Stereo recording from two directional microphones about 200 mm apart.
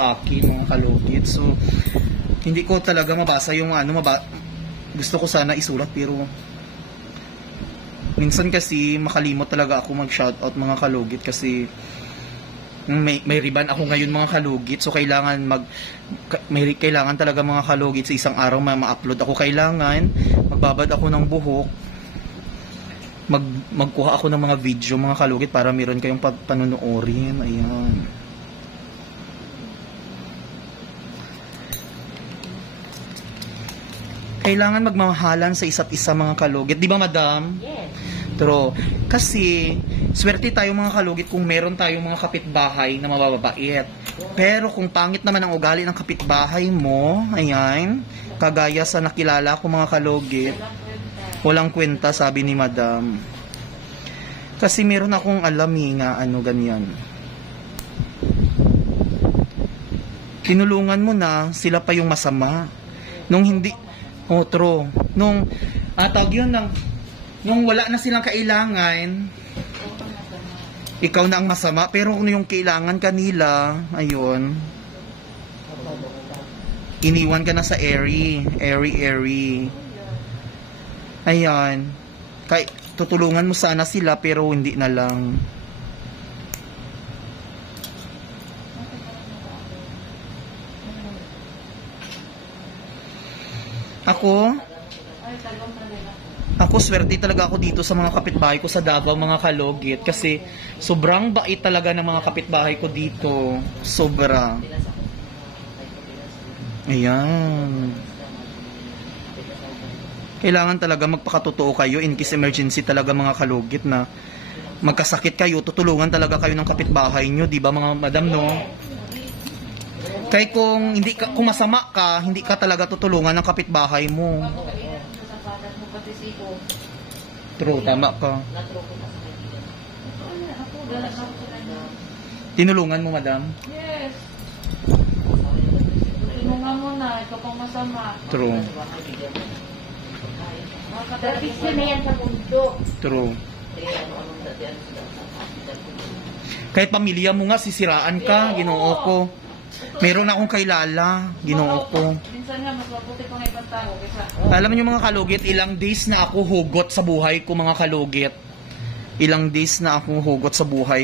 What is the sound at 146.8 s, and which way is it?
A man's voice, 55° right (ahead or behind).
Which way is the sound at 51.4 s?
55° right (ahead or behind).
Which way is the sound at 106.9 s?
60° right (ahead or behind).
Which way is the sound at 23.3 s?
55° right (ahead or behind).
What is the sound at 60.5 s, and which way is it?
A woman's voice, 55° right (ahead or behind).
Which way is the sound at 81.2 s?
55° right (ahead or behind).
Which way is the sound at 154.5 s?
60° right (ahead or behind).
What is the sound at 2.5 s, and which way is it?
A man's voice, 60° right (ahead or behind).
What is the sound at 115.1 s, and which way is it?
Speech, 60° right (ahead or behind).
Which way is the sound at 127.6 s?
55° right (ahead or behind).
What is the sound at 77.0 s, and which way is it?
Speech, 55° right (ahead or behind).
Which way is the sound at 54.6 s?
55° right (ahead or behind).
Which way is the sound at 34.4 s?
60° right (ahead or behind).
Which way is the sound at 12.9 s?
60° right (ahead or behind).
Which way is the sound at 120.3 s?
60° right (ahead or behind).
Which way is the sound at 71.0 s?
60° right (ahead or behind).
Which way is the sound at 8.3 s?
60° right (ahead or behind).